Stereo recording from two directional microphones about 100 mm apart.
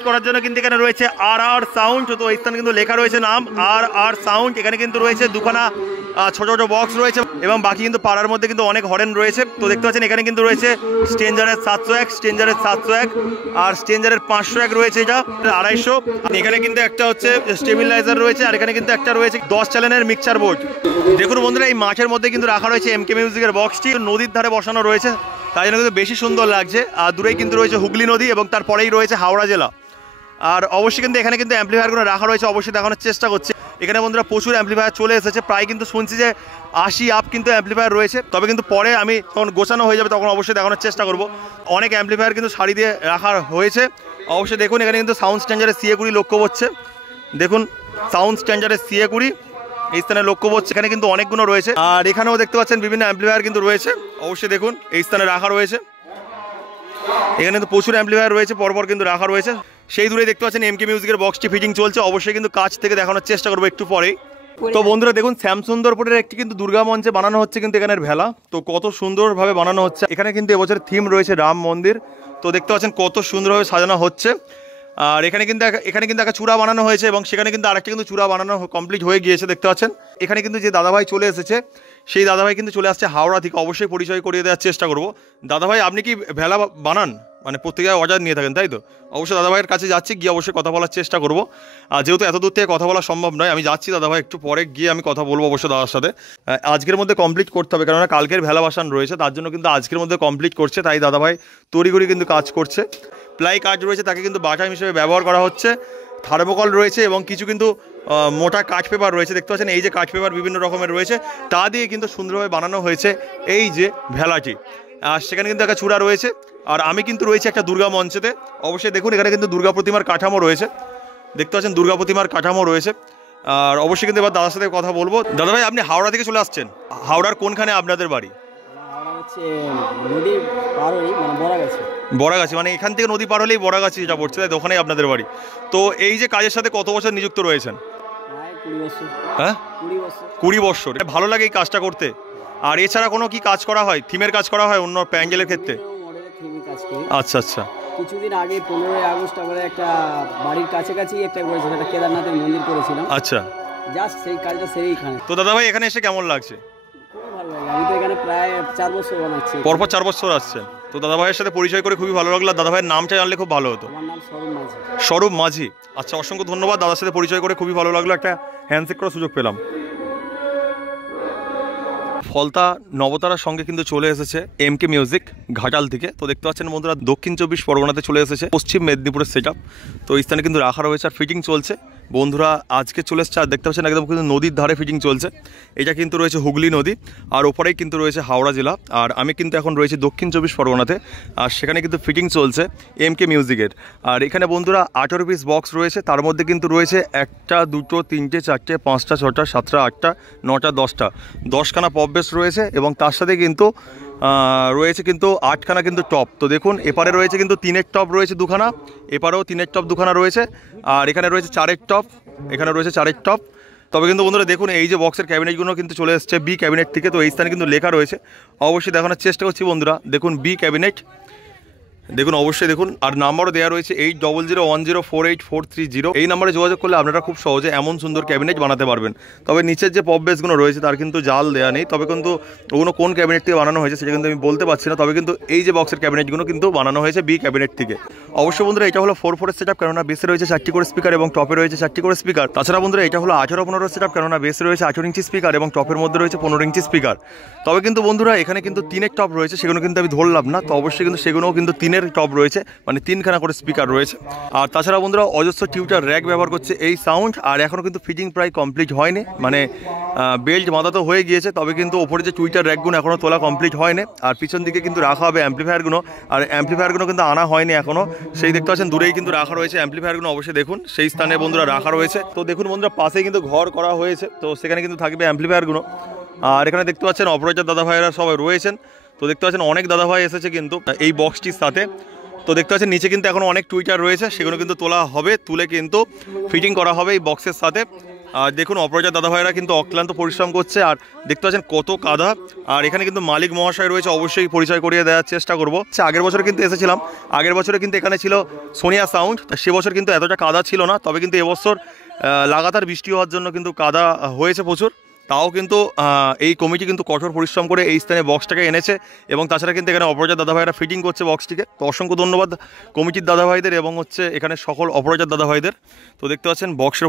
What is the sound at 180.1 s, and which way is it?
Speech, 5° right (ahead or behind).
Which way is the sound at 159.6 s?
5° left (ahead or behind).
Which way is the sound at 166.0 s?
Centre (ahead or behind).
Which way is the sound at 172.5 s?
15° left (ahead or behind).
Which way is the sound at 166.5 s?
15° right (ahead or behind).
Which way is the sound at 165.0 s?
20° left (ahead or behind).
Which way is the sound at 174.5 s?
15° left (ahead or behind).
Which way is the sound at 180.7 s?
10° left (ahead or behind).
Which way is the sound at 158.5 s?
60° left (ahead or behind).